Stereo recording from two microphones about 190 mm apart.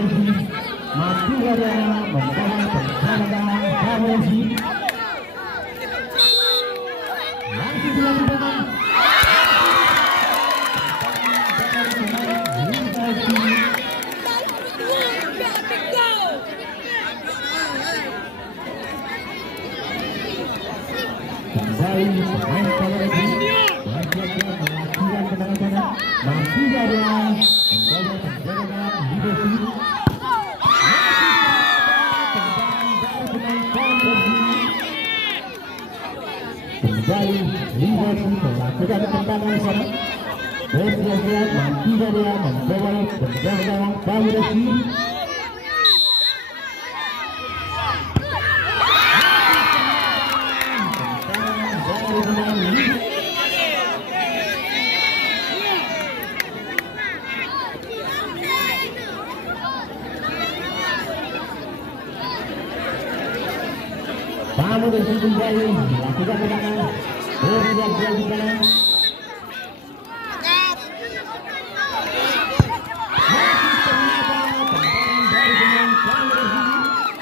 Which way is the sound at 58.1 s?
65° right (ahead or behind).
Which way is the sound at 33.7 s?
65° right (ahead or behind).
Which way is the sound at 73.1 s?
65° right (ahead or behind).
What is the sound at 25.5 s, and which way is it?
Speech, 60° right (ahead or behind).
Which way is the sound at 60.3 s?
65° right (ahead or behind).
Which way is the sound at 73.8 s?
60° right (ahead or behind).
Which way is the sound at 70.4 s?
50° right (ahead or behind).